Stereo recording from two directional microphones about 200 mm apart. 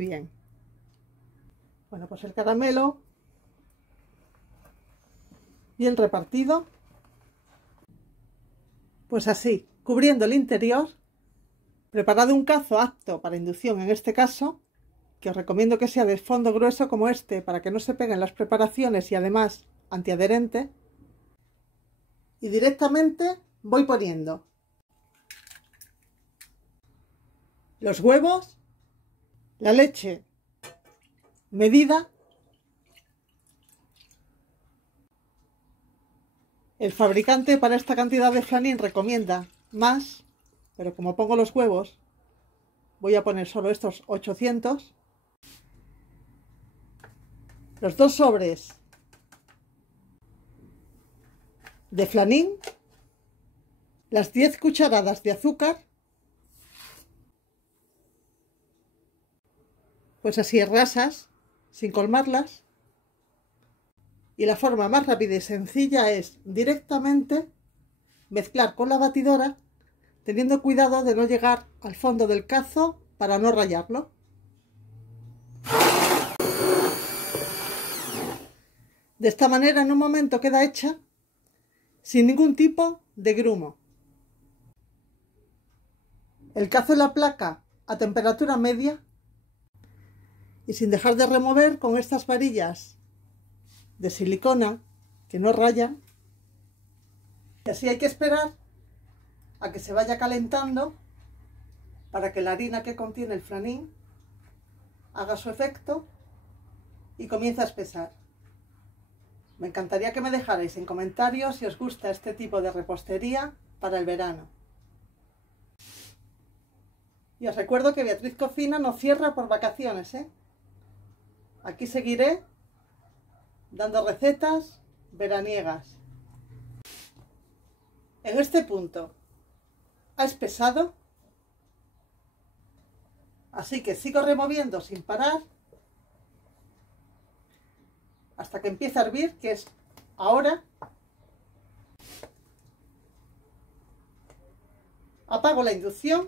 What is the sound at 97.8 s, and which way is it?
Speech, 30° right (ahead or behind).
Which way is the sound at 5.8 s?
30° right (ahead or behind).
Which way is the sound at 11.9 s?
30° right (ahead or behind).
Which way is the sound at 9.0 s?
10° right (ahead or behind).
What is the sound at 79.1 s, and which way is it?
Speech, 40° left (ahead or behind).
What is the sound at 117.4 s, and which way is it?
Speech, 30° right (ahead or behind).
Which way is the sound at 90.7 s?
40° left (ahead or behind).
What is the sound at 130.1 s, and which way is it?
Speech, 35° right (ahead or behind).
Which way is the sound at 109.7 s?
30° right (ahead or behind).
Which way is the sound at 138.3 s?
30° right (ahead or behind).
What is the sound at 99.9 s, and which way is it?
Speech, 30° right (ahead or behind).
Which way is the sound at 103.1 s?
30° right (ahead or behind).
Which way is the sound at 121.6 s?
30° right (ahead or behind).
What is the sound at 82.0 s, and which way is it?
Speech, 35° left (ahead or behind).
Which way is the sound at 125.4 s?
30° right (ahead or behind).